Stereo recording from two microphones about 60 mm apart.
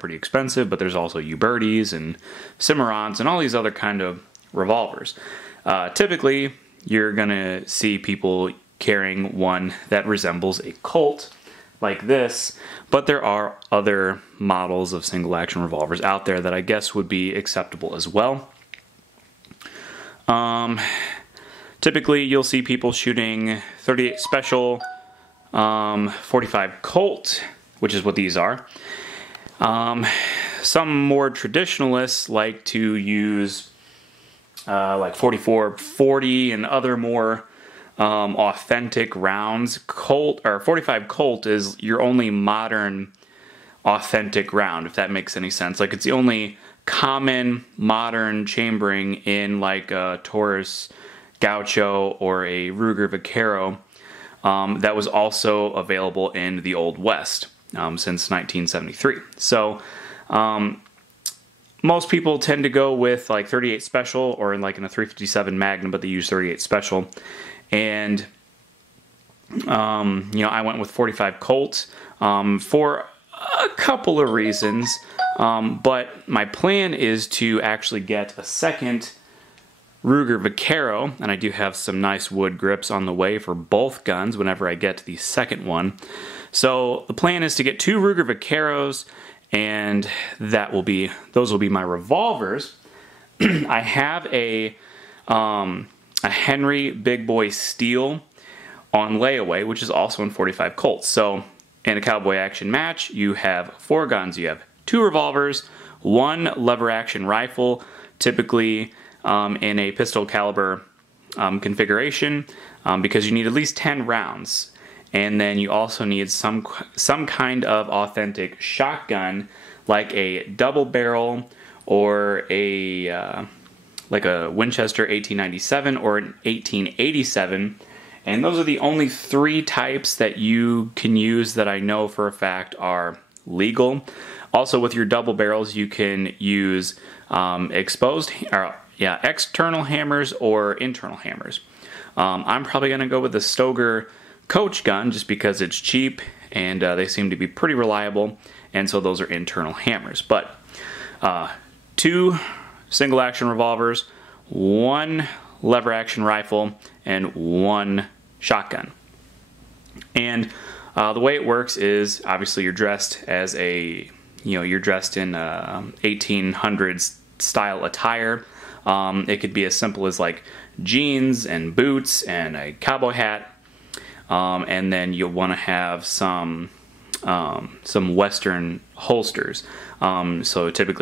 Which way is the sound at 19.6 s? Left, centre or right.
Centre.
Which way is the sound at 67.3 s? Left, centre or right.
Centre.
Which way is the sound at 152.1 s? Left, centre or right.
Centre.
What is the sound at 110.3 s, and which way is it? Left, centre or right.
Speech, right.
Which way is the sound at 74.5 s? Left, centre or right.
Centre.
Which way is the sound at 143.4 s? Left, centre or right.
Centre.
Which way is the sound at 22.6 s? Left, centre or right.
Centre.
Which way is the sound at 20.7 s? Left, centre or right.
Centre.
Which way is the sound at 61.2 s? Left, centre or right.
Centre.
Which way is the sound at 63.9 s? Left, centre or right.
Right.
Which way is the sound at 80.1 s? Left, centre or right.
Right.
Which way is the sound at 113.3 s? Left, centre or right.
Right.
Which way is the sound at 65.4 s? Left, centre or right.
Right.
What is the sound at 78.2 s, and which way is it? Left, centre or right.
Speech, centre.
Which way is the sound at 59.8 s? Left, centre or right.
Centre.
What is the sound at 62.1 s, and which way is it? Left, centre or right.
Speech, right.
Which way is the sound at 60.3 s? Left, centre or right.
Right.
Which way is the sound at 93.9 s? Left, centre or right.
Right.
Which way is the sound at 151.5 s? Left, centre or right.
Centre.